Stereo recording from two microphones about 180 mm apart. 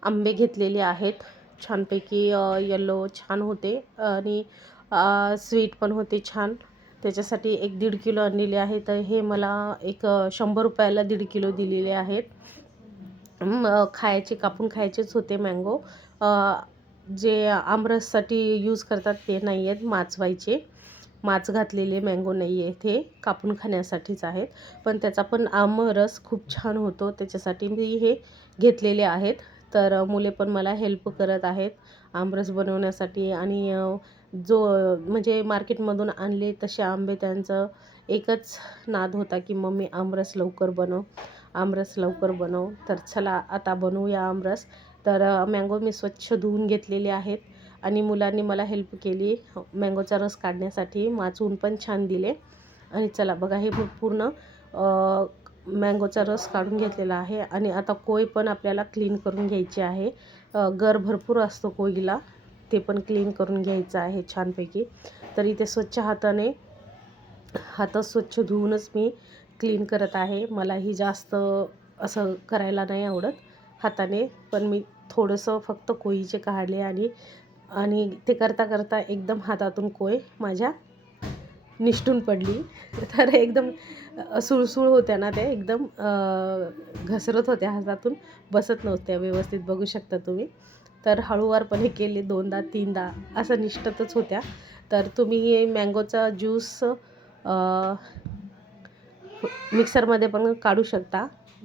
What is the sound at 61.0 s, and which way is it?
A woman's voice, 20° right (ahead or behind).